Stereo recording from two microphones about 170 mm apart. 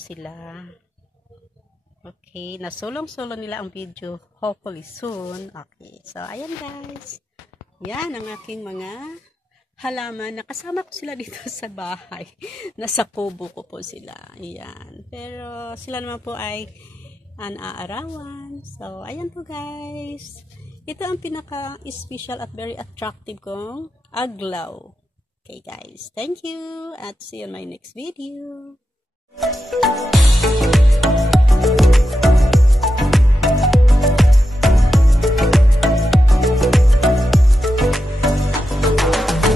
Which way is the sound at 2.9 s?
5° left (ahead or behind).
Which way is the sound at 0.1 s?
5° left (ahead or behind).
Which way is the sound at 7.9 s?
5° left (ahead or behind).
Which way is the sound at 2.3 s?
10° right (ahead or behind).